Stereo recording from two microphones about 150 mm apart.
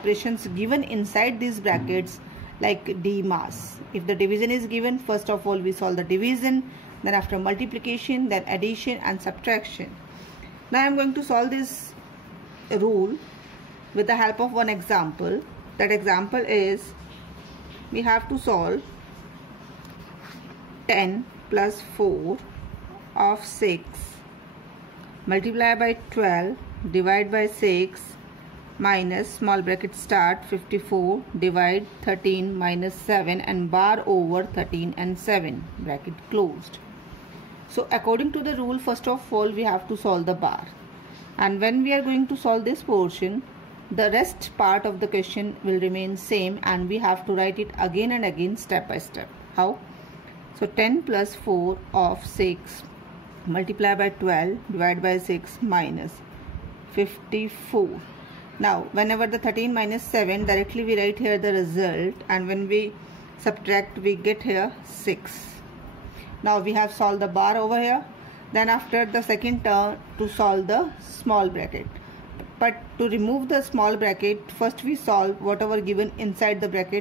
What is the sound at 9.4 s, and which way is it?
A woman's voice, 85° right.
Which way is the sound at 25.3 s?
90° right.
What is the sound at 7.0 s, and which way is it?
A woman's voice, 50° right (ahead or behind).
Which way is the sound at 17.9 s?
90° right.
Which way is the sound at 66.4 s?
50° right (ahead or behind).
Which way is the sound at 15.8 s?
90° right.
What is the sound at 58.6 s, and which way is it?
A woman's voice, 55° right (ahead or behind).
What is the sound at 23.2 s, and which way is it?
Speech, 90° right.